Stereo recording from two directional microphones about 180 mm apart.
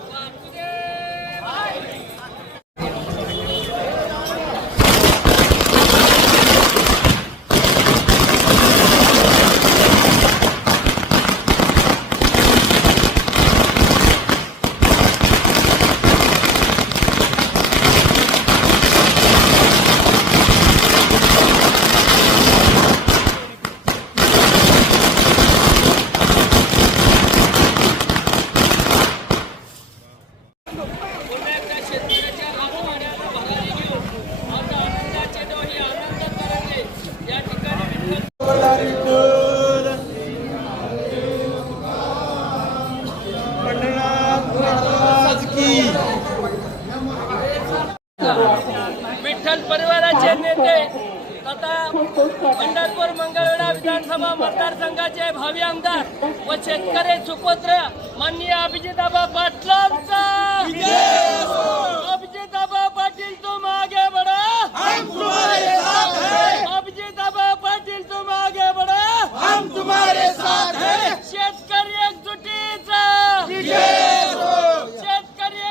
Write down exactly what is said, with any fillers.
विठ्ठल परिवाराचे नेते तथा पंढरपूर मंगळवेढा विधानसभा मतदारसंघाचे भावी आमदार व शेतकरी सुपुत्र माननीय अभिजिताबा पाटलांचा अभिजिताबा पाटील तुम आगे बढ़ा हम तुम्हारे साथ हैं अभिजिताबा पाटील तुम आगे बढ़ा हम तुम्हारे साथ हैं शेतकरी एकजुटीचा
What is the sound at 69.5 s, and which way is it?
Battle cry, 15° left (ahead or behind).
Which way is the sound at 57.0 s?
Centre (ahead or behind).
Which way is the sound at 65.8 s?
10° left (ahead or behind).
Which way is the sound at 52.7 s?
5° left (ahead or behind).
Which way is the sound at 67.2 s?
10° left (ahead or behind).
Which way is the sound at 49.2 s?
Centre (ahead or behind).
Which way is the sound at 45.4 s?
60° left (ahead or behind).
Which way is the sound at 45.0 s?
45° left (ahead or behind).